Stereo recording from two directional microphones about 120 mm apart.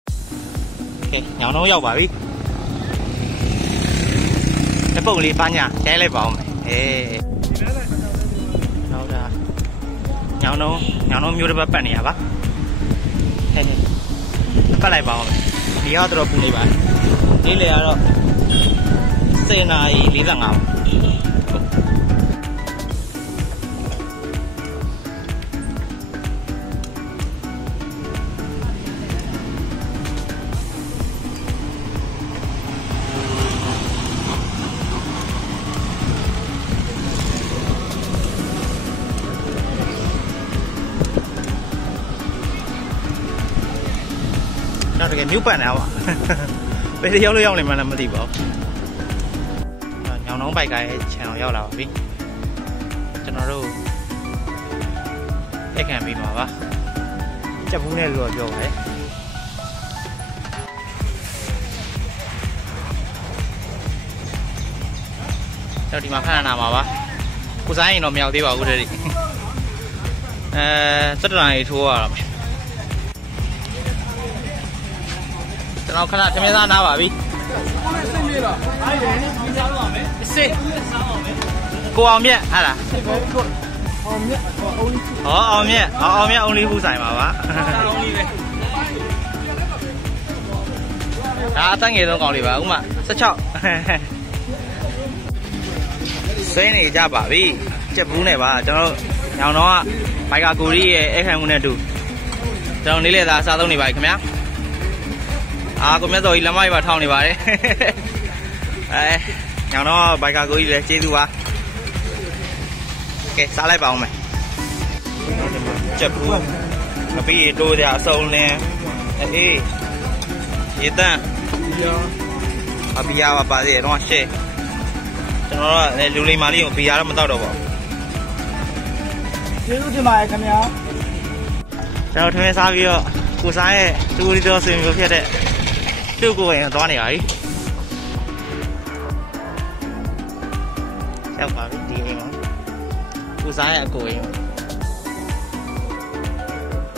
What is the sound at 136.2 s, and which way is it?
Speech, 20° left (ahead or behind).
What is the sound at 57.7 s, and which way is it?
Speech, 25° left (ahead or behind).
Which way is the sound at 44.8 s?
30° left (ahead or behind).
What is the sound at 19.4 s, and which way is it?
Speech, 50° left (ahead or behind).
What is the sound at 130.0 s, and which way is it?
Speech, centre (ahead or behind).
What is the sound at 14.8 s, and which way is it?
Speech, 20° left (ahead or behind).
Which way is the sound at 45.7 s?
10° left (ahead or behind).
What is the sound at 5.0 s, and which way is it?
Speech, 15° left (ahead or behind).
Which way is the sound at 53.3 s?
Centre (ahead or behind).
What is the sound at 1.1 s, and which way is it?
Speech, 55° left (ahead or behind).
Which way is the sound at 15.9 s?
30° left (ahead or behind).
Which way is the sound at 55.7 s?
10° left (ahead or behind).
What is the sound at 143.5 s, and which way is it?
Speech, 40° left (ahead or behind).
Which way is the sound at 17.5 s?
50° left (ahead or behind).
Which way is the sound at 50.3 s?
5° left (ahead or behind).